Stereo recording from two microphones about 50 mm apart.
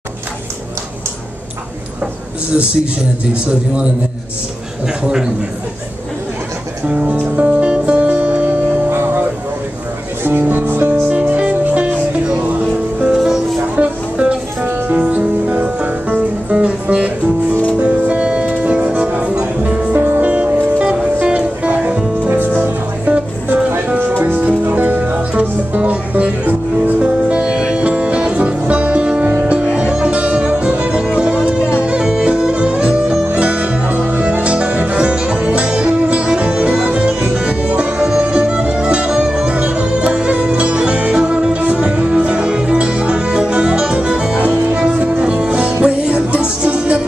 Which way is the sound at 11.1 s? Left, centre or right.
Right.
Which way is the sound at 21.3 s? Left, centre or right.
Right.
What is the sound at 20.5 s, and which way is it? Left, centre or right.
Music, right.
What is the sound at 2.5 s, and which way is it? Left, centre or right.
A man's voice, right.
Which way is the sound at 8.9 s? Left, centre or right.
Right.